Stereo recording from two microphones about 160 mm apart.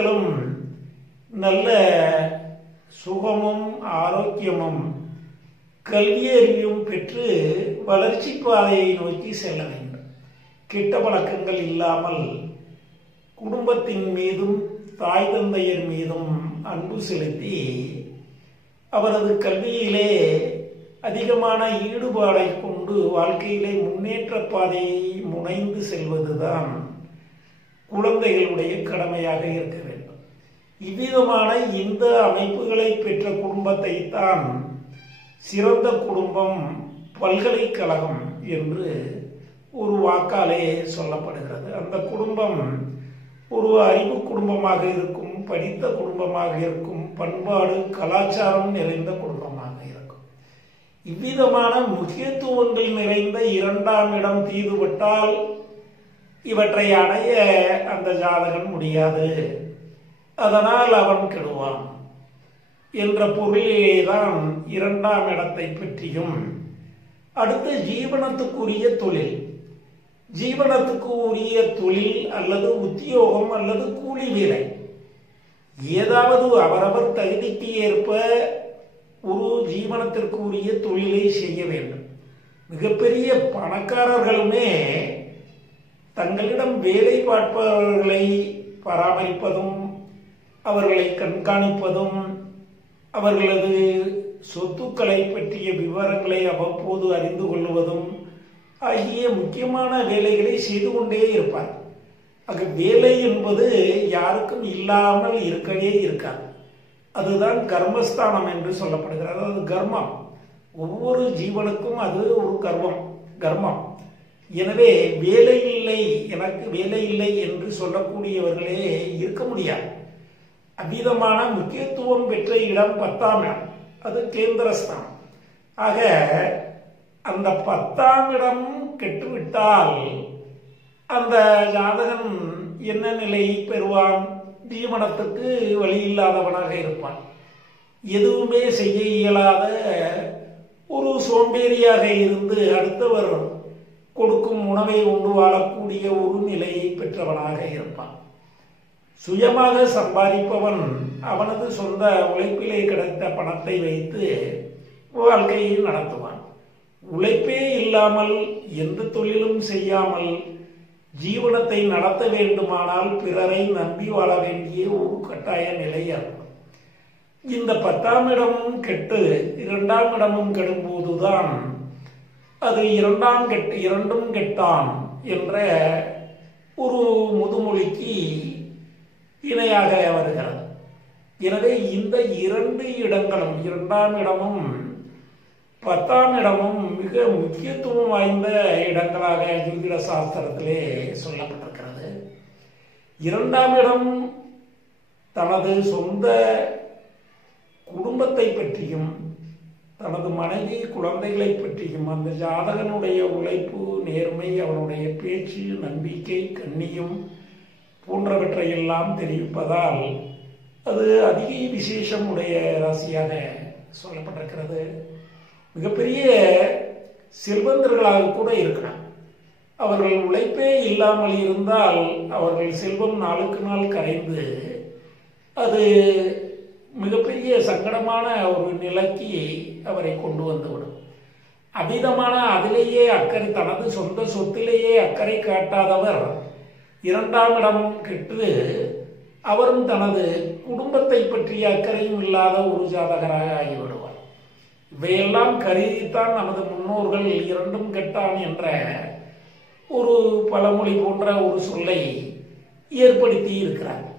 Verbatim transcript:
நல்ல சுகமும் ஆரோக்கியமும் கல்வியறிவும் பெற்று வளர்ச்சி பாதையை நோக்கி செல்ல வேண்டும். கெட்ட பழக்கங்கள் இல்லாமல் குடும்பத்தின் மீதும் தாய் தந்தையர் மீதும் அன்பு செலுத்தி அவரது கல்வியிலே அதிகமான ஈடுபாடை கொண்டு வாழ்க்கையிலே முன்னேற்ற பாதையை முனைந்து செல்வதுதான் குழந்தைகளுடைய கடமையாக இருக்க வேண்டும். இவ்விதமான இந்த அமைப்புகளை பெற்ற குடும்பத்தை தான் சிறந்த குடும்பம் பல்கலைக்கழகம் என்று ஒரு வாக்காலே சொல்லப்படுகிறது. அந்த குடும்பம் ஒரு அறிவு குடும்பமாக இருக்கும், படித்த குடும்பமாக இருக்கும், பண்பாடு கலாச்சாரம் நிறைந்த குடும்பமாக இருக்கும். இவ்விதமான முக்கியத்துவங்கள் நிறைந்த இரண்டாம் இடம் தீதுபட்டால் இவற்றை அடைய அந்த ஜாதகன் முடியாது, அதனால் அவன் கெடுவான் என்ற பொருளிலேதான் இரண்டாம் இடத்தை பற்றியும், அடுத்து ஜீவனத்துக்குரிய தொழில், ஜீவனத்துக்கு உரிய தொழில் அல்லது உத்தியோகம் அல்லது கூலி வேலை, ஏதாவது அவரவர் தகுதிக்கு ஏற்ப ஒரு ஜீவனத்திற்கு உரிய தொழிலை செய்ய வேண்டும். மிகப்பெரிய பணக்காரர்களுமே தங்களிடம் வேலை பார்ப்பவர்களை பராமரிப்பதும் அவர்களை கண்காணிப்பதும் அவர்களது சொத்துக்களை பற்றிய விவரங்களை அவ்வப்போது அறிந்து கொள்வதும் ஆகிய முக்கியமான வேலைகளை செய்து கொண்டே இருப்பார். ஆக வேலை என்பது யாருக்கும் இல்லாமல் இருக்கவே இருக்காது. அதுதான் கர்மஸ்தானம் என்று சொல்லப்படுகிறது. அதாவது கர்மம், ஒவ்வொரு ஜீவனுக்கும் அது ஒரு கர்மம் கர்மம் எனவே வேலை இல்லை, எனக்கு வேலை இல்லை என்று சொல்லக்கூடியவர்களே இருக்க முடியாது. அவ்விதமான முக்கியத்துவம் பெற்ற இடம் பத்தாம் இடம், அது கேந்திரஸ்தானம். ஆக அந்த பத்தாம் இடம் கெட்டுவிட்டால் அந்த ஜாதகன் என்ன நிலையை பெறுவான்? ஜீவனத்துக்கு வழி இல்லாதவனாக இருப்பான். எதுவுமே செய்ய இயலாத ஒரு சோம்பேறியாக இருந்து அடுத்தவர் கொடுக்கும் உணவை உண்டு வாழக்கூடிய ஒரு நிலையை பெற்றவனாக இருப்பான். சுயமாக சம்பாதிப்பவன் அவனது சொந்த உழைப்பிலே கிடைத்த பணத்தை வைத்து வாழ்க்கையை நடத்துவான். உழைப்பே இல்லாமல் எந்த தொழிலும் செய்யாமல் ஜீவனத்தை நடத்த வேண்டுமானால் பிறரை நம்பி வாழ வேண்டிய ஒரு கட்டாய நிலை ஏற்படும். இந்த பத்தாம் இடமும் கெட்டு இரண்டாம் இடமும் கெடும்போதுதான் அது இரண்டாம் கெட்டு இரண்டும் கெட்டான் என்ற ஒரு முதுமொழிக்கு இணையாக வருகிறது. எனவே இந்த இரண்டு இடங்களும், இரண்டாம் இடமும் பத்தாம் இடமும் மிக முக்கியத்துவம் வாய்ந்த இடங்களாக ஜோதிட சாஸ்திரத்திலே சொல்லப்பட்டிருக்கிறது. இரண்டாம் இடம் தனது சொந்த குடும்பத்தை பற்றியும் தனது மனைவி குழந்தைகளை பற்றியும் அந்த ஜாதகனுடைய உழைப்பு, நேர்மை, அவனுடைய பேச்சு, நம்பிக்கை, கண்ணியம் போன்றவற்றையெல்லாம் தெரிவிப்பதால் அது அதிக விசேஷம் உடைய ராசியாக சொல்லப்பட்டிருக்கிறது. மிகப்பெரிய செல்வந்தர்களாக கூட இருக்கலாம். அவர்கள் உழைப்பே இல்லாமல் இருந்தால் அவர்கள் செல்வம் நாளுக்கு நாள் கரைந்து அது மிகப்பெரிய சங்கடமான ஒரு நிலைக்கு அவரை கொண்டு வந்துவிடும். அமிதமான அதிலேயே அக்கறை, தனது சொந்த சொத்திலேயே அக்கறை காட்டாதவர் இரண்டாம் இடம் கெட்டு அவரும் தனது குடும்பத்தை பற்றிய அக்கறையும் இல்லாத ஒரு ஜாதகராக ஆகிவிடுவார். இவையெல்லாம் கருதித்தான் நமது முன்னோர்கள் இரண்டும் கெட்டான் என்ற ஒரு பழமொழி போன்ற ஒரு சொல்லை ஏற்படுத்தி இருக்கிறார்.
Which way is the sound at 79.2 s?
10° right (ahead or behind).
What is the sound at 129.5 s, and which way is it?
A man's voice, 15° right (ahead or behind).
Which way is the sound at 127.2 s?
15° right (ahead or behind).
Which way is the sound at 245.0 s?
10° right (ahead or behind).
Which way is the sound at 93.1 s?
10° right (ahead or behind).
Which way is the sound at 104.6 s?
15° right (ahead or behind).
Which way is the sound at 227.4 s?
10° right (ahead or behind).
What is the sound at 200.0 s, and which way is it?
A man's voice, 15° right (ahead or behind).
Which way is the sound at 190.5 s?
15° right (ahead or behind).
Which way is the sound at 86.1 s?
15° right (ahead or behind).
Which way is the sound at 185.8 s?
15° right (ahead or behind).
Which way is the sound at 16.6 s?
15° right (ahead or behind).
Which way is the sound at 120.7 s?
15° right (ahead or behind).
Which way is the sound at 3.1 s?
15° right (ahead or behind).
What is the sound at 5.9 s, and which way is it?
A man's voice, 15° right (ahead or behind).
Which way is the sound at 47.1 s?
15° right (ahead or behind).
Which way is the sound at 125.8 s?
15° right (ahead or behind).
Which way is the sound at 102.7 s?
15° right (ahead or behind).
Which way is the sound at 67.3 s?
15° right (ahead or behind).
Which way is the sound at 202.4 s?
10° right (ahead or behind).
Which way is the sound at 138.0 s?
15° right (ahead or behind).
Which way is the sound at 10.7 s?
20° right (ahead or behind).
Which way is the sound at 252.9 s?
15° right (ahead or behind).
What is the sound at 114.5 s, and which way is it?
Speech, 15° right (ahead or behind).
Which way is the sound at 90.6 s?
15° right (ahead or behind).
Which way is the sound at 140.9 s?
10° right (ahead or behind).